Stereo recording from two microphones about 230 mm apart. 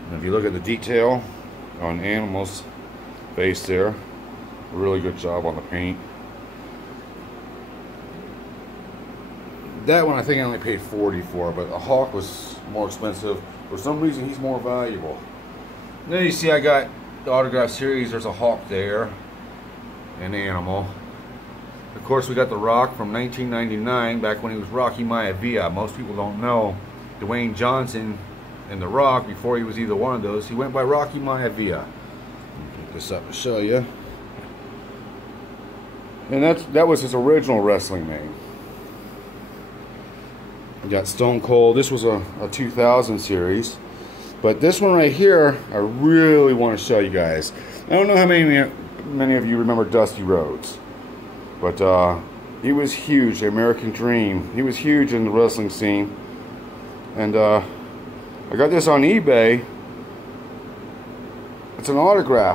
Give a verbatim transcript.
And if you look at the detail on Animal's face there, really good job on the paint. That one I think I only paid forty for, but the Hawk was more expensive. For some reason he's more valuable. And then you see I got the autograph series. There's a Hawk there, an Animal. Of course we got the Rock from nineteen ninety-nine, back when he was Rocky Maivia. Most people don't know Dwayne Johnson and the Rock, before he was either one of those, he went by Rocky Maivia. Pick this up to show you. And that's that was his original wrestling name. We got Stone Cold. This was a, a two thousand series. But this one right here, I really want to show you guys. I don't know how many, many of you remember Dusty Rhodes. But uh, he was huge, the American Dream. He was huge in the wrestling scene. And uh, I got this on eBay. It's an autograph.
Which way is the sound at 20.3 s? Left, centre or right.
Centre.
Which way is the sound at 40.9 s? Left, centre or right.
Left.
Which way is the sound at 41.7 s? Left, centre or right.
Left.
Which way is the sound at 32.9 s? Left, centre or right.
Left.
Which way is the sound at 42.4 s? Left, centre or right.
Centre.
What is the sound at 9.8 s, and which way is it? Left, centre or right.
Speech, left.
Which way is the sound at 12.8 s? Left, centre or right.
Centre.